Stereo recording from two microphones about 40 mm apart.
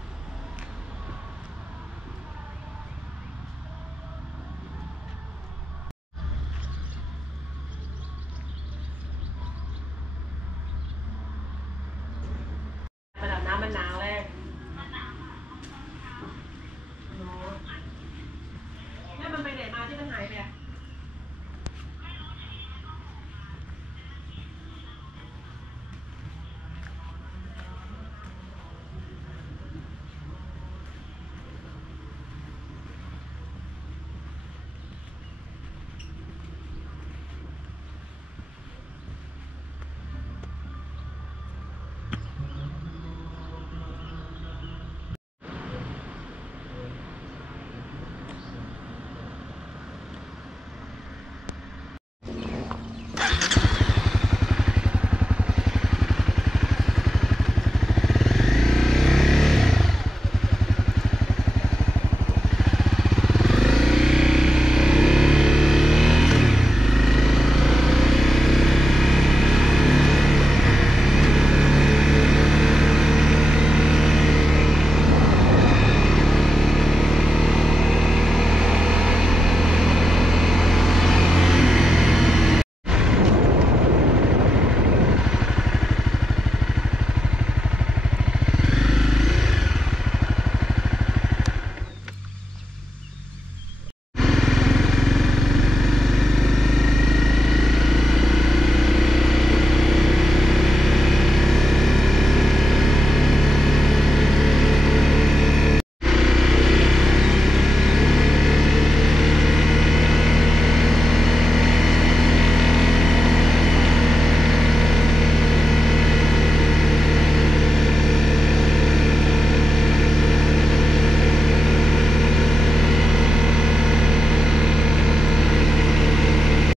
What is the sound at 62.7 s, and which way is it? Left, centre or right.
Vehicle, centre.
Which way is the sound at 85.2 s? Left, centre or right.
Centre.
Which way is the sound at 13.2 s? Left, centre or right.
Right.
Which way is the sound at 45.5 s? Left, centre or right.
Right.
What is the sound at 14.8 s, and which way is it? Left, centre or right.
Vehicle, right.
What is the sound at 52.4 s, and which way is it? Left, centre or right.
Horse, right.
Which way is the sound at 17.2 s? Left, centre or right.
Right.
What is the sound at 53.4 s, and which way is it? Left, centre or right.
Motorcycle, centre.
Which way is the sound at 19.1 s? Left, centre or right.
Right.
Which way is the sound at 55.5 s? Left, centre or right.
Centre.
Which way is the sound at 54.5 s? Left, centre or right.
Centre.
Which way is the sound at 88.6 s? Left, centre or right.
Centre.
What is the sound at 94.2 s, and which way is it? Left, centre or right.
Motorcycle, centre.